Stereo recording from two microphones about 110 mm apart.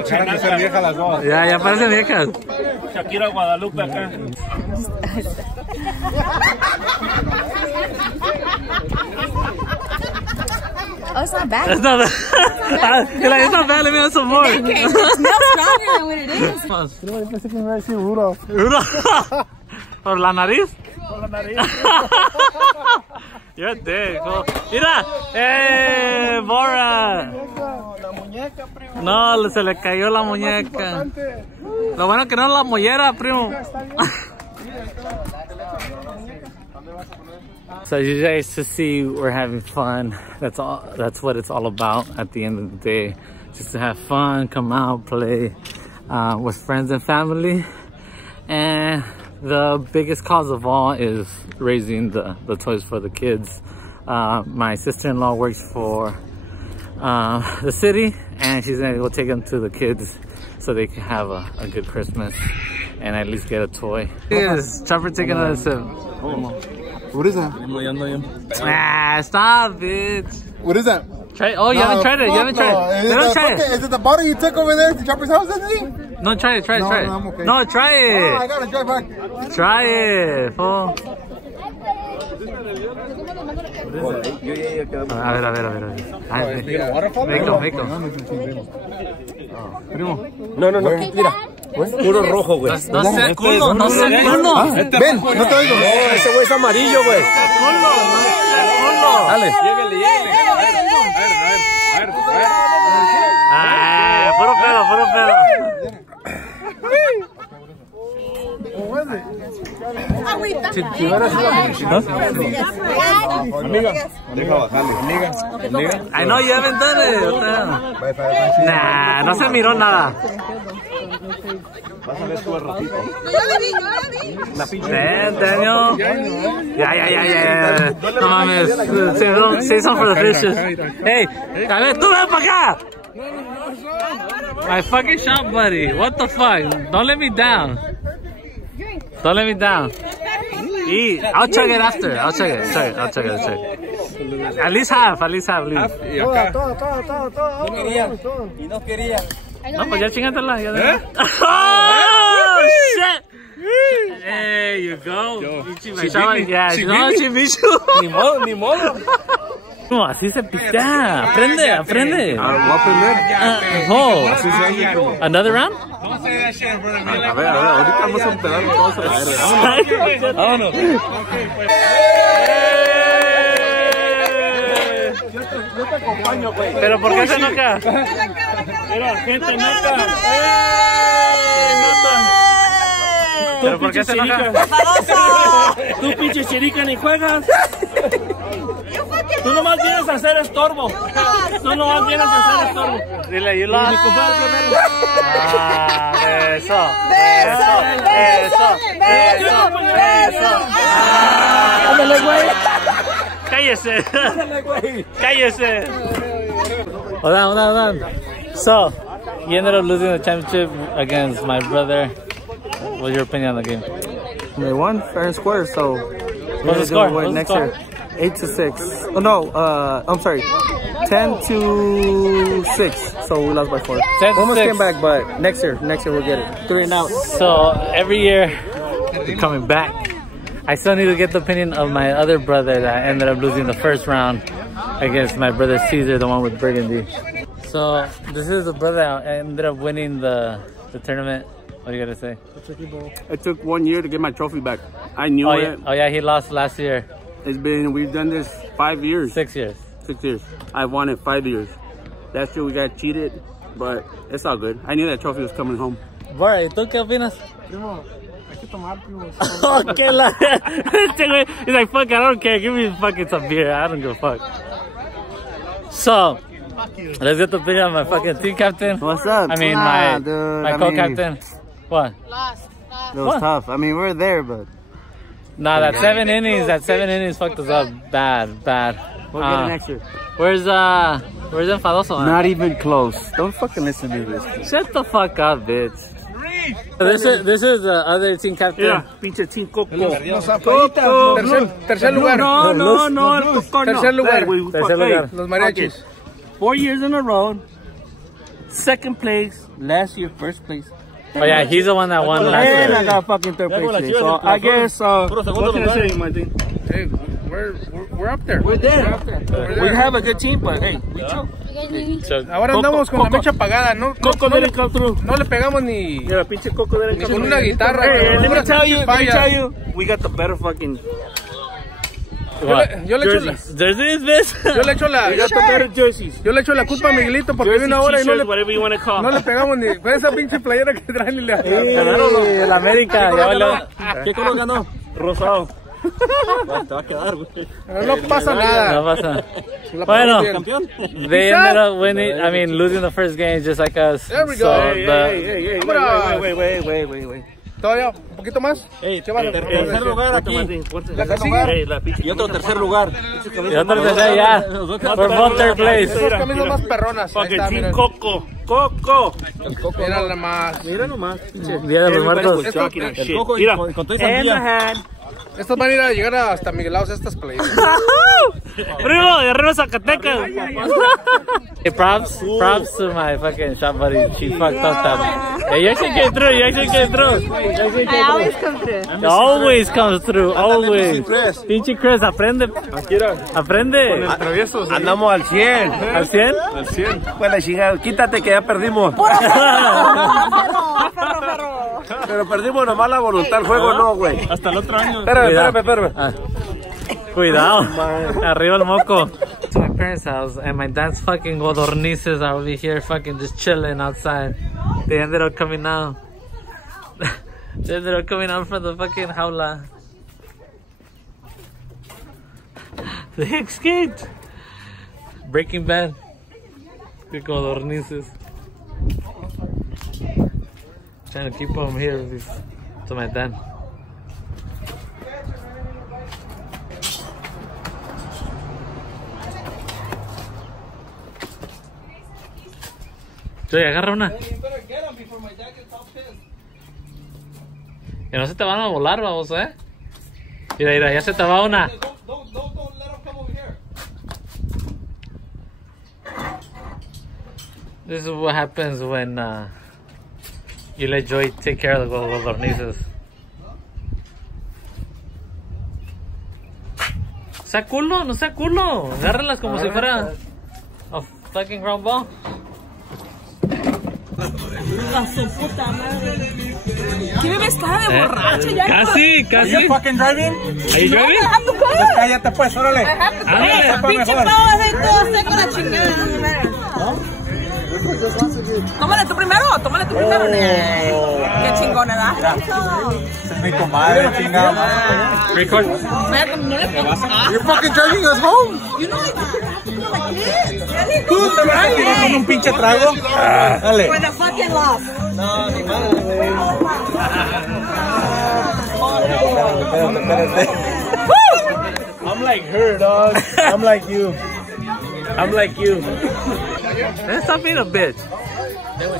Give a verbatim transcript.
Parecen viejas las dos. Ya, ya parecen viejas. Shakira Guadalupe acá. Oh, it's not bad. It's not bad. It's not bad. Like, it's not bad. Let me have some more. It smells stronger than what it is. No, yo pensé que me iba a decir Rudolph. Rudolph. ¿Por la nariz? Por la nariz. You're dead. Oh. Mira. ¡Eh, Bora! La muñeca, primo. No, se le cayó la muñeca. Lo bueno que no es la mollera, primo. So you guys to see we're having fun. That's all. That's what it's all about at the end of the day. Just to have fun, come out, play uh, with friends and family. And the biggest cause of all is raising the, the toys for the kids. Uh, my sister-in-law works for uh, the city, and she's gonna go take them to the kids so they can have a, a good Christmas and at least get a toy. Yes, Chopper taking a sip. What is that? Ah, stop, bitch. What is that? Try. Oh, you no, haven't tried it. You haven't no. tried it. Is, don't try it. Is it the bottle you took over there to Chopper's house, isn't it? No, try it. Try it. No, try it. No, I'm okay. No, try it. Oh, I gotta try back. Try it, fool. What is it? A ver, a ver, a ver. A ver. Waterfall? México, México. Primo. No, no, no. Mira. Puro rojo, güey. No sé culo, no sé culo. Ven, no te oigo. No, ese güey es amarillo, güey. Culo, no sé culo. Dale. Lléguele, lléguele. A ver, a ver, a ver, a ver. Ah, puro pedo, puro pedo. Amiga, deja bajarle. Amiga. I know you haven't done it. Nah, no se miró nada. Vas a ver tu ratito. No, yo la vi, yo la vi. La pinche. Ven, Daniel. Ya, ya, ya, ya. No mames. Say something for the fishes. Hey, a ver, tú ven para acá. My fucking shop buddy. What the fuck? Don't let me down. Don't let me down. Eat. I'll chug it after. I'll chug it. Chug it. I'll chug it. I'll chug it. At least half. At least half. Half. Todo, todo, todo, todo. No quería. Y no quería. No, pues ya chingatela. ¿Eh? Oh, shit. There you go. Yeah, no, Chimichu. Ni modo, ni modo. No, así se pica. Aprende, aprende. Voy a aprender. Oh, así se hace. Another round? A ver, a ver, ahorita vamos a empezar todos a la R. Vámonos. Yo te acompaño, güey. ¿Pero por qué se enoja? Mira, gente nota. ¿Pero por qué se enoja? Tú, pinche chirica, ni juegas. Tú nomás vienes a hacer estorbo. Tú nomás vienes a hacer estorbo. Dile, you love. Ah, eso. Eso. Eso. Eso. Eso. Ándale, güey. Cállese. Ándale, güey. Cállese. Hold on, hold on, hold on. So, you ended up losing the championship against my brother. What's your opinion on the game? They won fair and square, so what's the score? What's next the score? Year. Eight to six. Oh no, uh, I'm sorry, ten to six. So we lost by four. Ten Almost six. Came back, but next year, next year we'll get it. Three and out. So every year, we're coming back. I still need to get the opinion of my other brother that ended up losing the first round against my brother Caesar, the one with burgundy. So this is the brother that ended up winning the the tournament. What do you gotta say? It took one year to get my trophy back. I knew oh, it. Yeah. Oh yeah, he lost last year. It's been, we've done this five years. Six years. Six years. I won it five years. Last year we got cheated, but it's all good. I knew that trophy was coming home. Bora, ¿y tú qué opinas? Okay, like, he's like, fuck, I don't care. Give me fucking some beer. I don't give a fuck. So, let's get the picture of my fucking team captain. What's up? I mean, nah, my, dude, my co-captain. Mean, what? Lost. It was what? tough. I mean, we we're there, but... Nah, that seven innings, that seven innings fucked us up bad, bad. We'll uh, get it next year. Where's, uh, where's Enfadoso? Not even close. Don't fucking listen to this. Shut the fuck up, bitch. So this is this is the other team captain. Yeah, pinche team Coco. Los Zapaditas. Tercer, tercer lugar. No, no, no, no. Tercer lugar. Tercer lugar. Los mariachis. Four years in a row. Second place. Last year, first place. Oh yeah, he's the one that won last year. And I got fucking third place. So I guess, uh, what can I say, Martin? Hey, we're, we're, we're up there. We're there. We're up there. We're there. We have a good team, but hey, we choke. Ahora andamos con la mecha apagada, ¿no? Coco didn't come through. No le pegamos ni, yeah, pinche Coco ni con una guitarra. Hey, let me tell you, let me tell you, we got the better fucking... Yo le, yo, le echo la, yo le echo la yo le echo la culpa a Miguelito porque viene ahora y no le, no le pegamos ni con esa pinche playera que traen y le ganaron el América. ¿Qué color ganó? Rosado. Te va a quedar, güey. No pasa nada. No pasa. Bueno, they ended up winning. I mean, losing the first game just like us. There we go. So, hey, the, hey, hey, hey, wait, wait, wait, wait, wait, wait. Todavía un poquito más. Hey, ¿qué vale? Tercer lugar aquí. La sigue. Y otro tercer lugar. Y otro tercer ya. Por third place. Dos camisas más perronas. Fucking Coco. Coco. El Coco. Mira nomás. Mira nomás. Día de los Muertos. El Coco. Mira. Con todo esa Estas van a ir a llegar hasta Miguelaos estas playas. Primo, de arriba Zacatecas. Hey, props, props to my fucking shop buddy. She fucked up that. Hey, you actually came through. You actually came through. I always come through. Always comes through. Always. Pinche Chris, aprende. Aprende. Andamos al cien. ¿Al cien? Al cien. Bueno, chingada, quítate que ya perdimos. Pero perdimos nomás la voluntad, el juego no, güey. Hasta el otro año. Espérame, espérame, espérame. Ah. Cuidado. Arriba el moco. To my parents' house, and my dad's fucking godornices are over here fucking just chilling outside. They ended up coming out. They ended up coming out from the fucking jaula. They escaped. Breaking Bad. The godornices. Trying to keep them here to my dad. Joey, agarra una. Que no se te van a volar, vamos, eh. Mira, mira, ya se te va una. This is what happens when uh, you let Joy take care of the godornices. Sea culo, no sea culo. Agárralas como si fuera a fucking ground ball. A su puta madre. ¿Qué bebé está de borracho ya? Casi, casi. Are you fucking driving? Are you driving? Pues cállate pues, órale. Ándale. Pinche pavo de todo seco la chingada. ¿No? Tómale tú primero, tómale tú primero. Oh. Qué chingona, ¿verdad? Esa es mi comadre, chingada. Record. No le pongas. You're fucking driving us home. You know, tú te vas a tirar con un pinche trago. Ah, dale. For the fucking love. No, ni madre, güey. Espérate, espérate. I'm like her, dog. I'm like you. I'm like you. Stop being a bitch.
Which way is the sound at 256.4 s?
40° left (ahead or behind).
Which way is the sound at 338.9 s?
5° left (ahead or behind).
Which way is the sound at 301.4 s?
15° left (ahead or behind).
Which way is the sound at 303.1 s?
35° right (ahead or behind).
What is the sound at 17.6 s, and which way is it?
Speech, 15° right (ahead or behind).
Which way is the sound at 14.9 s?
35° left (ahead or behind).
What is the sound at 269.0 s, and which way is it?
Speech, 20° right (ahead or behind).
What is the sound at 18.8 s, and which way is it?
Speech, 10° left (ahead or behind).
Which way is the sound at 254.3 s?
25° right (ahead or behind).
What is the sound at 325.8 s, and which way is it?
Speech, 30° right (ahead or behind).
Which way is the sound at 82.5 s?
50° right (ahead or behind).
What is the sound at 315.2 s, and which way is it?
Speech, 5° right (ahead or behind).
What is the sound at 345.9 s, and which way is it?
Speech, centre (ahead or behind).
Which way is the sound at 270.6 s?
5° left (ahead or behind).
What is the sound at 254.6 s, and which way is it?
Speech, 20° right (ahead or behind).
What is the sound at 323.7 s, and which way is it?
A man's voice, 15° left (ahead or behind).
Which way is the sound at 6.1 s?
35° left (ahead or behind).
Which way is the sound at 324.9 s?
10° right (ahead or behind).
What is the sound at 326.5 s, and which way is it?
Speech, 10° right (ahead or behind).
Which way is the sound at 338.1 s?
30° right (ahead or behind).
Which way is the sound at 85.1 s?
30° left (ahead or behind).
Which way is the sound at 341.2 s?
15° left (ahead or behind).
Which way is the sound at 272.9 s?
25° right (ahead or behind).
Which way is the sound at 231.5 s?
15° right (ahead or behind).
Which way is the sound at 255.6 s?
Centre (ahead or behind).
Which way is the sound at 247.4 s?
25° right (ahead or behind).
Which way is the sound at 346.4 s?
20° right (ahead or behind).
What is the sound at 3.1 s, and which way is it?
A man's voice, centre (ahead or behind).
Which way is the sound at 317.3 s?
5° right (ahead or behind).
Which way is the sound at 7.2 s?
55° left (ahead or behind).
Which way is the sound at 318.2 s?
30° right (ahead or behind).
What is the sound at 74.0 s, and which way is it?
Speech, 45° right (ahead or behind).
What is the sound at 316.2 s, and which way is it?
Speech, 20° right (ahead or behind).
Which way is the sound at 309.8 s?
40° right (ahead or behind).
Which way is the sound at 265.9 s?
Centre (ahead or behind).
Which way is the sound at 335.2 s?
20° right (ahead or behind).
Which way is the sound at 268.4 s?
5° left (ahead or behind).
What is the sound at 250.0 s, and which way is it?
A man's voice, 25° right (ahead or behind).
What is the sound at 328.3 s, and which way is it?
A man's voice, 15° left (ahead or behind).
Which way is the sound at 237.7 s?
45° left (ahead or behind).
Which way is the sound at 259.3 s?
40° left (ahead or behind).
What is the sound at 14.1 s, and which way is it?
Speech, 20° left (ahead or behind).